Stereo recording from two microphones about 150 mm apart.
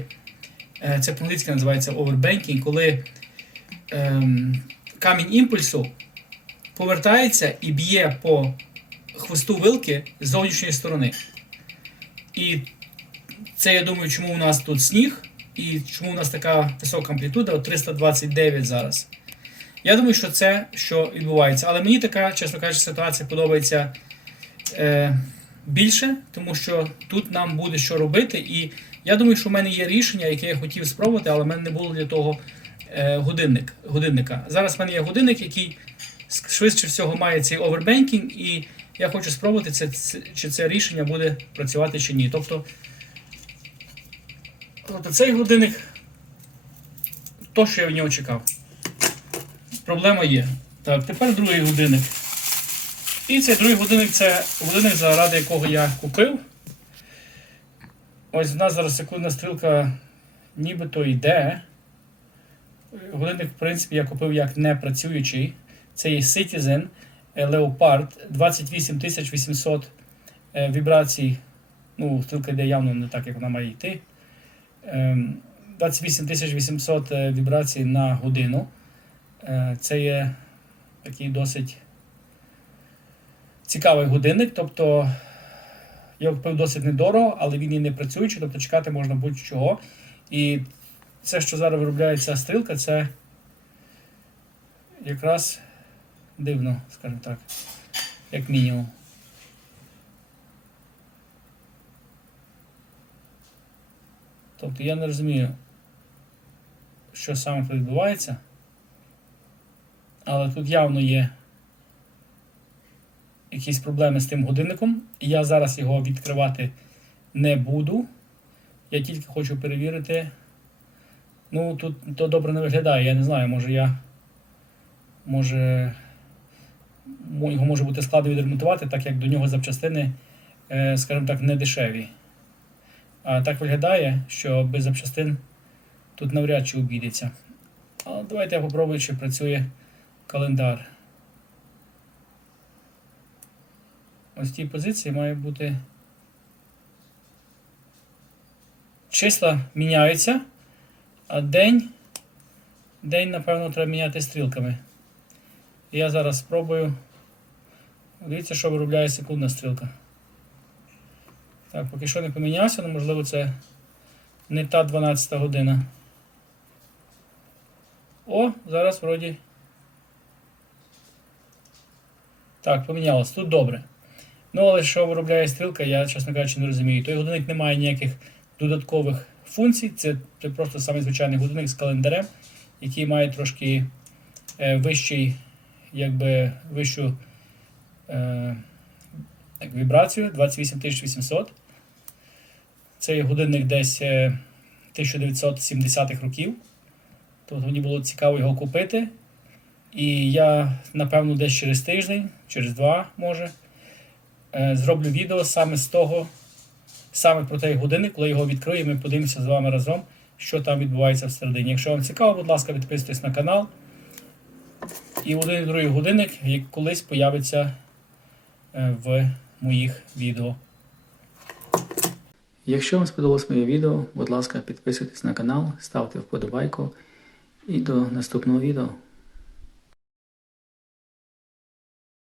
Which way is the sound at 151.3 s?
65° right (ahead or behind).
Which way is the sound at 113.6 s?
65° right (ahead or behind).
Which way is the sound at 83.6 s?
75° right (ahead or behind).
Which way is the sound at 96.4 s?
65° right (ahead or behind).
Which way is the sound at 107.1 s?
70° right (ahead or behind).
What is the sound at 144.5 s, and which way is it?
A man's voice, 65° right (ahead or behind).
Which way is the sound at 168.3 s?
60° right (ahead or behind).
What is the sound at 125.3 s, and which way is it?
A man's voice, 65° right (ahead or behind).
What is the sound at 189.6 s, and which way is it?
Speech, 60° right (ahead or behind).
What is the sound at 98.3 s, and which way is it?
Speech, 65° right (ahead or behind).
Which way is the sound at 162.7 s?
60° right (ahead or behind).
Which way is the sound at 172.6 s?
60° right (ahead or behind).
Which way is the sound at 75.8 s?
75° right (ahead or behind).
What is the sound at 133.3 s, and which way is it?
A man's voice, 65° right (ahead or behind).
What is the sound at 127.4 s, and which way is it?
A man's voice, 65° right (ahead or behind).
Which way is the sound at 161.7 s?
65° right (ahead or behind).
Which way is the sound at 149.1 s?
65° right (ahead or behind).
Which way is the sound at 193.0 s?
60° right (ahead or behind).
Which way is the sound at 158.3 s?
60° right (ahead or behind).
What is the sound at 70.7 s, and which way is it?
Speech, 75° right (ahead or behind).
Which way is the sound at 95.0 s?
70° right (ahead or behind).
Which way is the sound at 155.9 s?
65° right (ahead or behind).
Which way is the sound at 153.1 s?
60° right (ahead or behind).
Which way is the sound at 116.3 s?
70° right (ahead or behind).